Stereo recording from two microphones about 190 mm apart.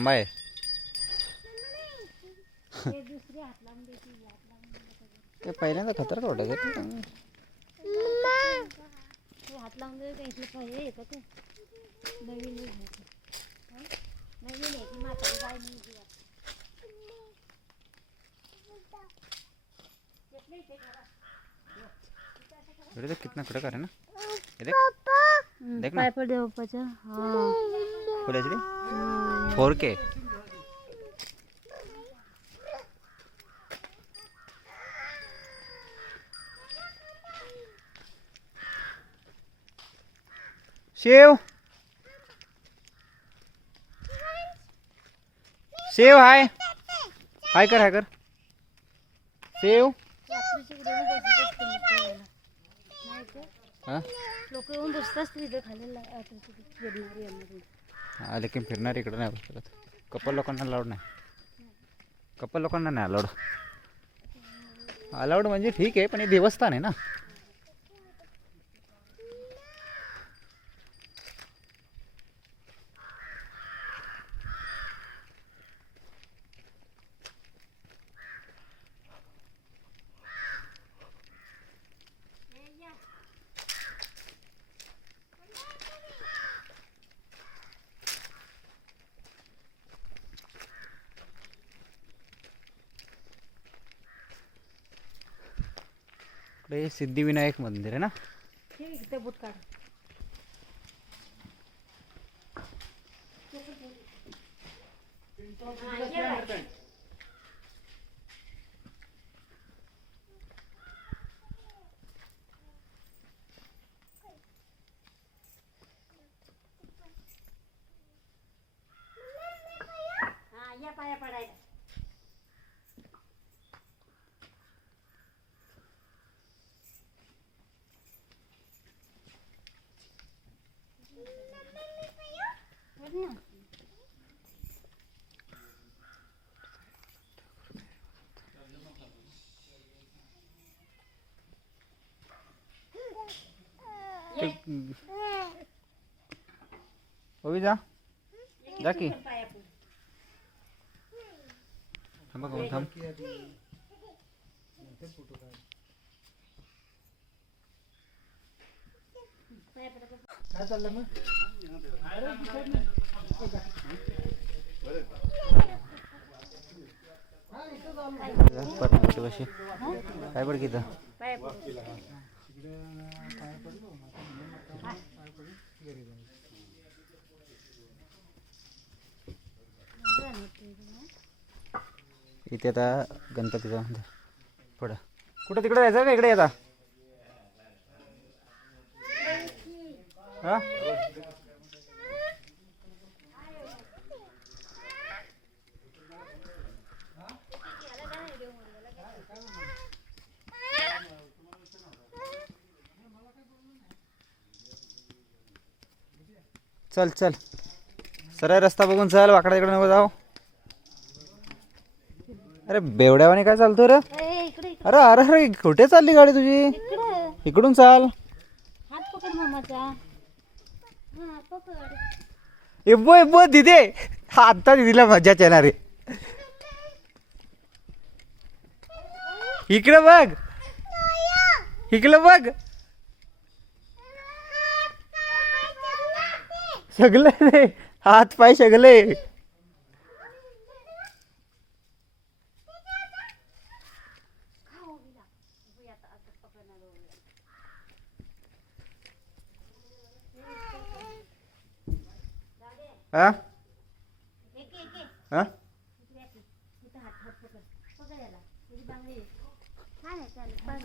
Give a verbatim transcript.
bye ते पहिल्यांदा खतरनाक वाटायचं हात लावून दे इथलं पाहिजे का ते नवीन नवीन आहे की म्हातारी गाय नाही देख कितना खड़ा कर है ना ये देख देख ना पाइप दे ऊपर हां फुल एचडी फोर के शिव शिव हाय हाय कर हाय कर शिव हाँ लोक येऊन बसतात तिथे खाली हा लेकिन फिरणार इकडे नाही बसतात कपल लोकांना अलाउड नाही कपल लोकांना नाही अलाउड अलाउड म्हणजे ठीक आहे पण हे देवस्थान आहे ना ये सिद्धिविनायक मंदिर है ना ठीक है बुट काढ हां या पाया पडायला जा जा की थांबा कोण थांब काय चाललं मग काय पड किती इथे आता गणपतीचा मंदिर पुढं कुठं तिकडे जायचं का इकडे येता हा चल चल सरळ रस्ता बघून चल वाकडा इकडे नको जाऊ अरे बेवड्यावाने काय चालतो रे अरे अरे अरे कुठे चालली गाडी तुझी इकडून चाल हात पकड मामाचा हां पकड एबो एबो दिदे आता दिदीला मजा येणार आहे इकडे बघ इकडे बघ सगळे रे हात पाय सगळे हा हा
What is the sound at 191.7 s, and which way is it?
Bathtub, 25° right (ahead or behind).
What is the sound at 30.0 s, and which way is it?
Children playing, 50° right (ahead or behind).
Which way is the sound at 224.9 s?
20° left (ahead or behind).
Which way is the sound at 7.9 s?
15° left (ahead or behind).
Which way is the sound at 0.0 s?
5° left (ahead or behind).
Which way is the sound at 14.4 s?
65° right (ahead or behind).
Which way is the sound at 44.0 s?
60° right (ahead or behind).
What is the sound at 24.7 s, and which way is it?
Honk, 5° left (ahead or behind).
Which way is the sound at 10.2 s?
55° right (ahead or behind).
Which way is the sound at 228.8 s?
60° right (ahead or behind).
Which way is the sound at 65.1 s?
5° left (ahead or behind).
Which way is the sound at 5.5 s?
20° left (ahead or behind).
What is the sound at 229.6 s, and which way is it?
Speech, centre (ahead or behind).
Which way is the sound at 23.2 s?
5° left (ahead or behind).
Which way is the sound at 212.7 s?
5° left (ahead or behind).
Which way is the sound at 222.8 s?
10° left (ahead or behind).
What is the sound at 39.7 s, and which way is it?
Duck, 60° right (ahead or behind).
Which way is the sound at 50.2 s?
20° right (ahead or behind).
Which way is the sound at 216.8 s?
10° left (ahead or behind).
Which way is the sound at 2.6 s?
20° left (ahead or behind).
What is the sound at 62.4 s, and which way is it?
Speech, centre (ahead or behind).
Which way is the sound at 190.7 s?
30° right (ahead or behind).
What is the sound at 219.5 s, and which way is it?
Speech, 30° left (ahead or behind).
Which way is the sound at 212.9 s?
30° left (ahead or behind).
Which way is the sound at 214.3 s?
25° left (ahead or behind).